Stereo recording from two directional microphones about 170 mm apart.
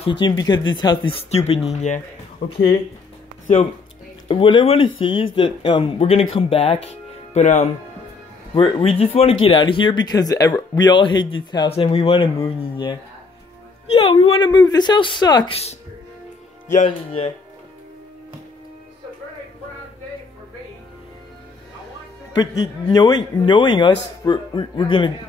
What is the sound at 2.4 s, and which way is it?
Speech, 30° left (ahead or behind).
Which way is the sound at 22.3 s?
25° left (ahead or behind).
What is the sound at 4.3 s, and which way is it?
Speech, 30° left (ahead or behind).